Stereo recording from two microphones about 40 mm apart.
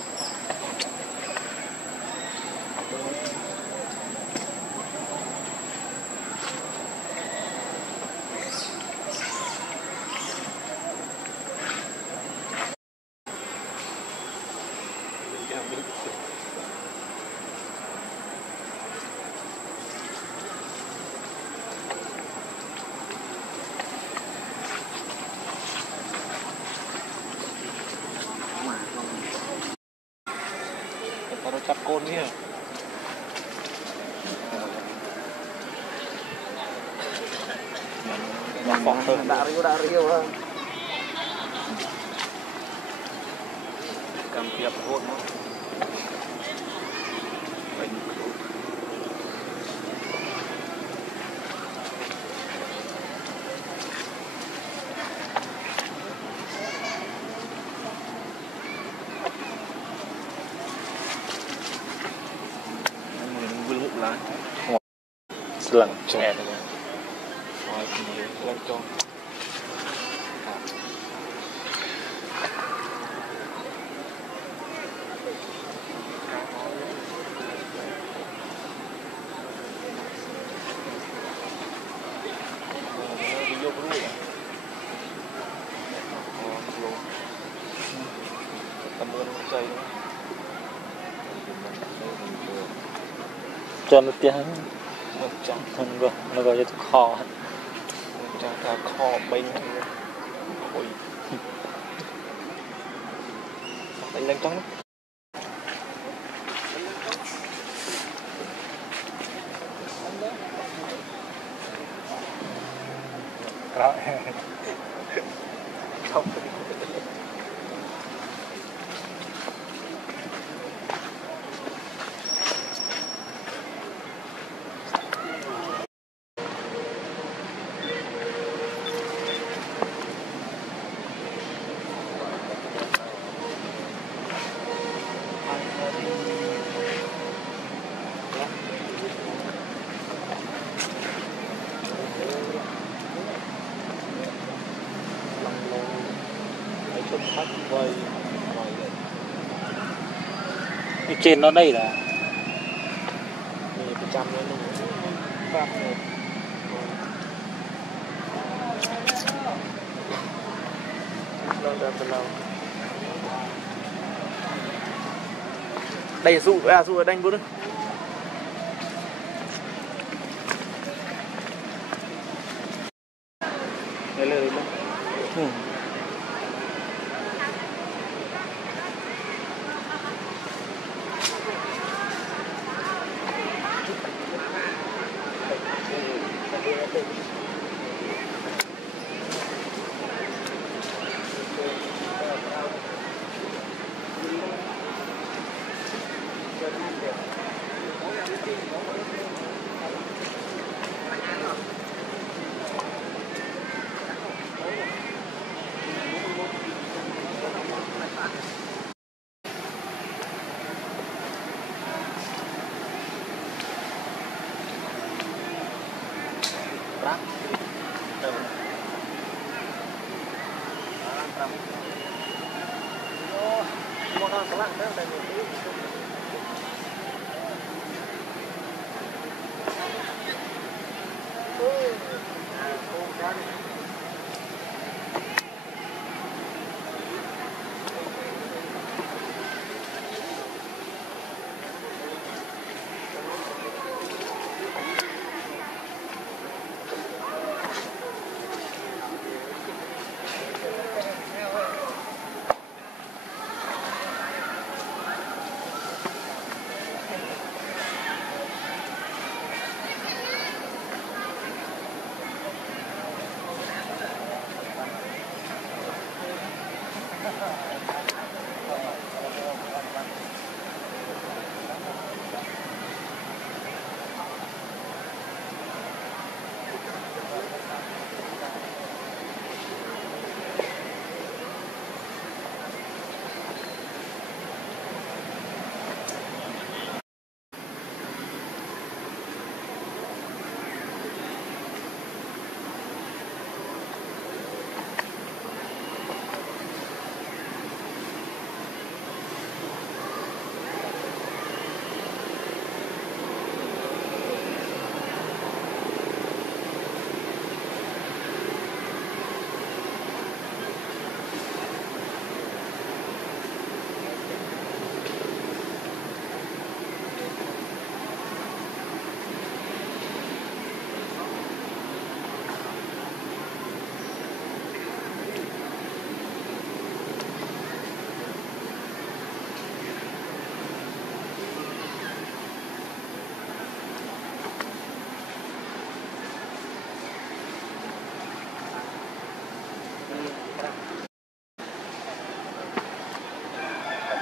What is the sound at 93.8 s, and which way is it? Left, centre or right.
A man's voice, centre.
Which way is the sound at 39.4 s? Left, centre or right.
Right.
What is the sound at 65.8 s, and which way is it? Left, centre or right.
Speech, right.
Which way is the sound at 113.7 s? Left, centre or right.
Right.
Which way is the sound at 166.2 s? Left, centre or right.
Right.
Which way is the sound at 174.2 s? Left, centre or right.
Left.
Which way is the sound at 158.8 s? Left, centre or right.
Right.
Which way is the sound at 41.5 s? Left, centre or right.
Centre.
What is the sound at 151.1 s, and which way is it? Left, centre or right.
Speech, centre.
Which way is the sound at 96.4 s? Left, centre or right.
Centre.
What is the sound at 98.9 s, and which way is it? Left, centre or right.
Speech, right.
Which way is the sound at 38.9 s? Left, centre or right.
Right.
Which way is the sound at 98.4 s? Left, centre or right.
Right.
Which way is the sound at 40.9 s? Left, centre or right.
Centre.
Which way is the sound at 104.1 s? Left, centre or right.
Right.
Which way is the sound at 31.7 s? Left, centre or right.
Right.